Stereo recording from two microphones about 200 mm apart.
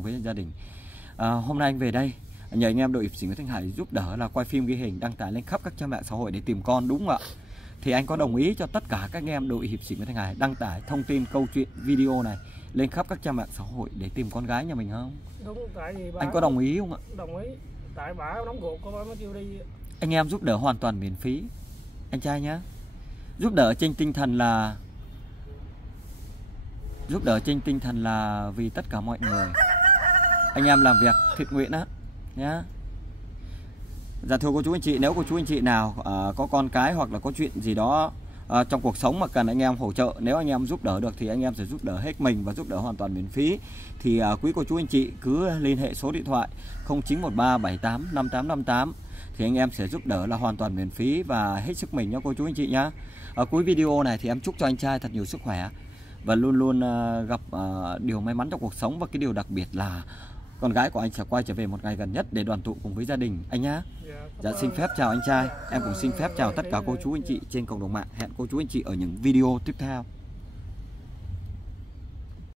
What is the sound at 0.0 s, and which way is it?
Speech, 10° right (ahead or behind).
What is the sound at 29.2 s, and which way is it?
Chicken, 35° right (ahead or behind).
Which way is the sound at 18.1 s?
Centre (ahead or behind).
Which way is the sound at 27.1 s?
5° right (ahead or behind).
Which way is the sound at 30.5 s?
5° right (ahead or behind).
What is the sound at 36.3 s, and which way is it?
Speech, 10° right (ahead or behind).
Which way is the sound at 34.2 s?
10° right (ahead or behind).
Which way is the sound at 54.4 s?
Centre (ahead or behind).